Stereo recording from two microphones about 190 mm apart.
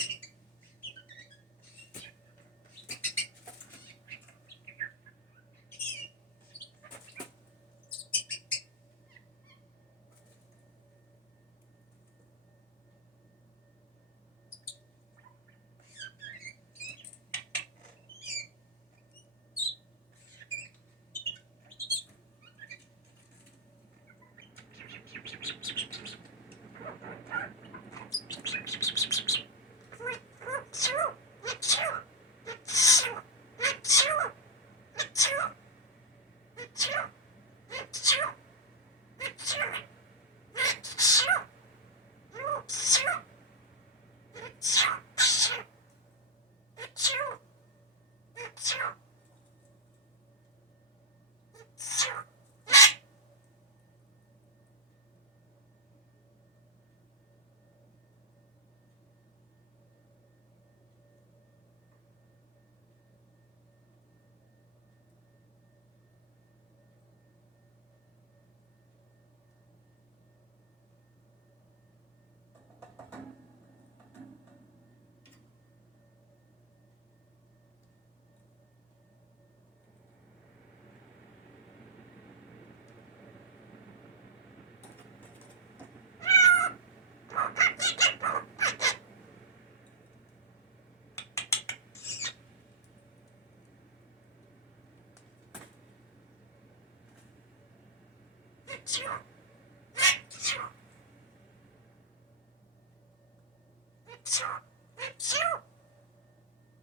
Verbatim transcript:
It's you.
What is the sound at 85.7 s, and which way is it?
Cat, 15° left (ahead or behind).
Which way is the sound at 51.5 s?
20° left (ahead or behind).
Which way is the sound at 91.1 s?
15° left (ahead or behind).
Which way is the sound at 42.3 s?
20° left (ahead or behind).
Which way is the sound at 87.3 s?
15° left (ahead or behind).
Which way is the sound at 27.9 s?
20° left (ahead or behind).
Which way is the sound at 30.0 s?
15° left (ahead or behind).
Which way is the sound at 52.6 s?
15° left (ahead or behind).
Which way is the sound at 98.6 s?
20° left (ahead or behind).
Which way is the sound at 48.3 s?
20° left (ahead or behind).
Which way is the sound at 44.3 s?
20° left (ahead or behind).